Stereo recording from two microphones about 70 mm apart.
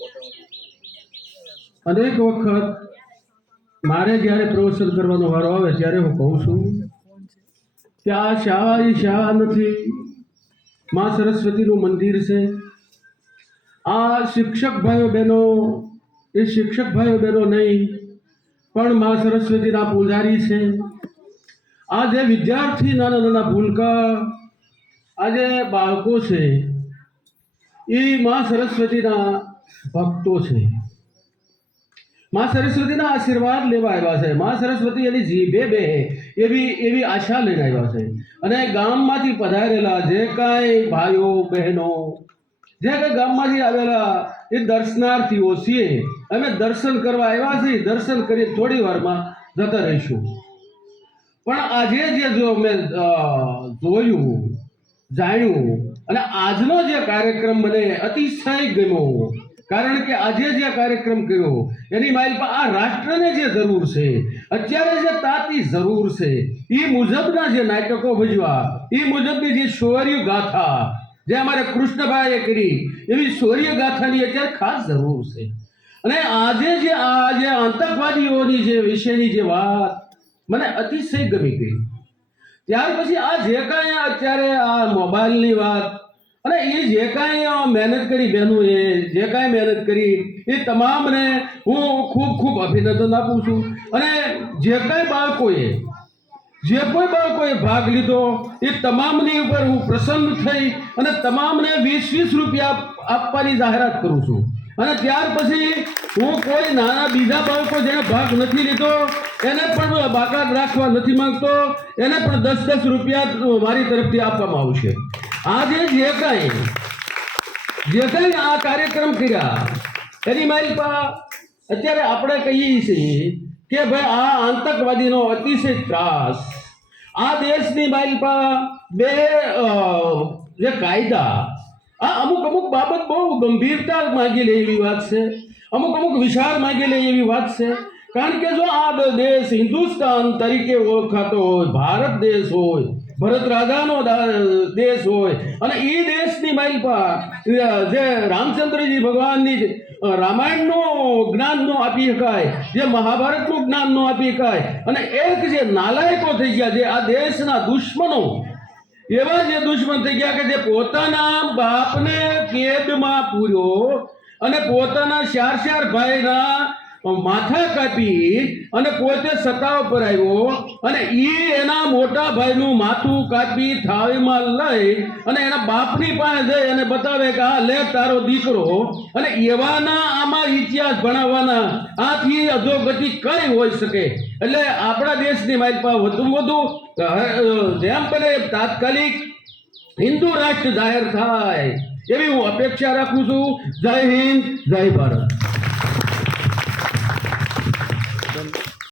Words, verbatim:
અનેક વખત મારે જ્યારે પ્રવચન કરવાનો વારો આવે ત્યારે હું કહું છું કે આ શાળા એ શાળા નથી, મા સરસ્વતીનું મંદિર છે. આ શિક્ષક ભાઈઓ બહેનો એ શિક્ષક ભાઈઓ બહેનો નહીં, પણ મા સરસ્વતીના પૂજારી છે. આ જે વિદ્યાર્થી નાના નાના ભૂલકા આ જે બાળકો છે એ મા સરસ્વતીના ભક્તો છે. મા સરસ્વતીના આશીર્વાદ લેવા આવ્યા છે. મા સરસ્વતી એની જીભે બે એવી એવી આશા લઈને આવ્યા છે. અને ગામમાંથી પધારેલા જે કાંઈ ભાઈઓ બહેનો જે કાંઈ ગામમાંથી આવેલા એ દર્શનાર્થીઓ છીએ. અમે દર્શન કરવા આવ્યા છીએ. દર્શન કરી થોડી વારમાં જતા રહીશું. પણ આજે જે જો અમે જોયું જાણ્યું અને આજનો જે કાર્યક્રમ મને અતિશય ગમ્યો, કારણ કે આજે જે કાર્યક્રમ કર્યો એની માઇલ પર આ રાષ્ટ્રને જે જરૂર છે, અત્યારે જે તાતી જરૂર છે, એ મુજબના જે નાટકો ભજવા, એ મુજબની જે શૌર્ય ગાથા જે અમારે કૃષ્ણભાઈએ કરી એવી શૌર્ય ગાથાની અત્યારે ખાસ જરૂર છે. અને આજે જે આ જે આતંકવાદીઓની જે વિશેની જે વાત મને અતિશય ગમી ગઈ. ત્યાર પછી આ જે કાંઈ અત્યારે આ મોબાઈલની વાત અને એ જે કાંઈ મહેનત કરી બહેનોએ જે કાંઈ મહેનત કરી એ તમામને હું ખૂબ ખૂબ અભિનંદન આપું છું. અને જે કાંઈ બાળકોએ જે કોઈ બાળકોએ ભાગ લીધો એ તમામની ઉપર હું પ્રસન્ન થઈ અને તમામને વીસ વીસ રૂપિયા આપવાની જાહેરાત કરું છું. અને ત્યાર પછી હું કોઈ નાના બીજા બાળકો જેને ભાગ નથી લીધો એને પણ બાકાત રાખવા નથી માંગતો, એને પણ દસ દસ રૂપિયા મારી તરફથી આપવામાં આવશે. આજે જે કાંઈ જે કાંઈ આ કાર્યક્રમ કર્યા એની મારી પા અત્યારે આપણે કહીએ છીએ કે ભાઈ આ આતંકવાદીનો અતિશય ત્રાસ, આ દેશની મારી પા બે જે કાયદા, આ અમુક અમુક બાબત બહુ ગંભીરતા માગી લે એવી વાત છે, અમુક અમુક વિચાર માગી લે એવી વાત છે. કારણ કે જો આ દેશ હિન્દુસ્તાન તરીકે ઓળખાતો હોય, ભારત દેશ હોય, ભરત રાજાનો દેશ હોય અને એ દેશની માઇલ પર જે રામચંદ્રજી ભગવાનની રામાયણનું જ્ઞાન ન આપી શકાય, જે મહાભારતનું જ્ઞાન ન આપી શકાય અને એક જે નાલાયકો થઈ ગયા, જે આ દેશના દુશ્મનો, એવા જે દુશ્મન થઈ ગયા કે જે પોતાના બાપને કેદમાં પૂર્યો અને પોતાના ચાર ચાર ભાઈના માથા કાપી અને પોતે સત્તા ઉપર આવ્યો અને એ એના મોટા ભાઈનું માથું કાપી થાળીમાં લઈ અને એના બાપની પાસે જઈ અને બતાવે કે આ લે તારો દીકરો. અને એવાના આમાં ઇતિહાસ ભણાવવાના આથી અધોગતિ કઈ હોઈ શકે. એટલે આપણા દેશની મારી પાસે વધુમાં વધુ જેમ બને તાત્કાલિક હિન્દુ રાષ્ટ્ર જાહેર થાય એવી હું અપેક્ષા રાખું છું. જય હિન્દ, જય ભારત.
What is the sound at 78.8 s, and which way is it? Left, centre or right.
A man's voice, left.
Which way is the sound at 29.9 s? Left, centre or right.
Left.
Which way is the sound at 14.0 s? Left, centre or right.
Left.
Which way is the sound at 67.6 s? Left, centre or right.
Left.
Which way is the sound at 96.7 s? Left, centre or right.
Left.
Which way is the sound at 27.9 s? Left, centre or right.
Centre.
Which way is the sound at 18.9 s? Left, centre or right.
Centre.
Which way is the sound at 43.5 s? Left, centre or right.
Left.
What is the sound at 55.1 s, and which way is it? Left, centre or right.
A man's voice, left.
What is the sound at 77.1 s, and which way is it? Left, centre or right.
A man's voice, left.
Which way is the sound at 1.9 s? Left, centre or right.
Centre.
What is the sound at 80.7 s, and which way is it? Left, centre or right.
A man's voice, left.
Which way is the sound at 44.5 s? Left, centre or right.
Left.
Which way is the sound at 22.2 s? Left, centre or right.
Left.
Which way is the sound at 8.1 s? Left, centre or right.
Left.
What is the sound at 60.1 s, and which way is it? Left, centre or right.
A man's voice, left.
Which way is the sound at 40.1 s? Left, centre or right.
Left.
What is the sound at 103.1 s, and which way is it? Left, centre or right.
Speech, left.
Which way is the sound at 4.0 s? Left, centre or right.
Centre.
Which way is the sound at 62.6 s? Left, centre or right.
Left.